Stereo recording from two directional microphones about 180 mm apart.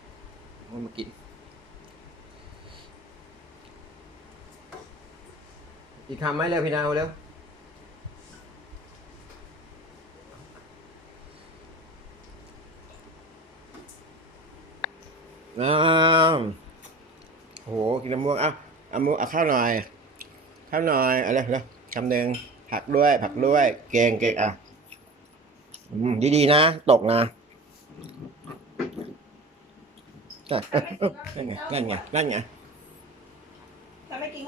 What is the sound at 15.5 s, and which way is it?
Mantra, 30° right (ahead or behind).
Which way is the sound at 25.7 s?
35° right (ahead or behind).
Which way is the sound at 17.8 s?
35° right (ahead or behind).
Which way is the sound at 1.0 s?
30° right (ahead or behind).